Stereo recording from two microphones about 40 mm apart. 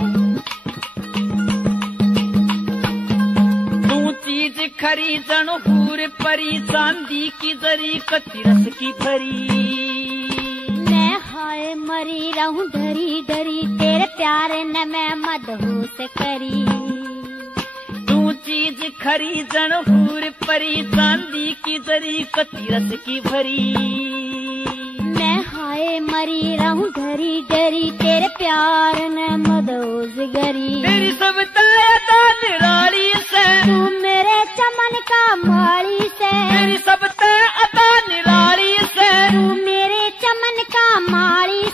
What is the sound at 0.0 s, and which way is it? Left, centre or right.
Music, left.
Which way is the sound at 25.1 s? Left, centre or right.
Left.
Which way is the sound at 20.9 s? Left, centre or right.
Left.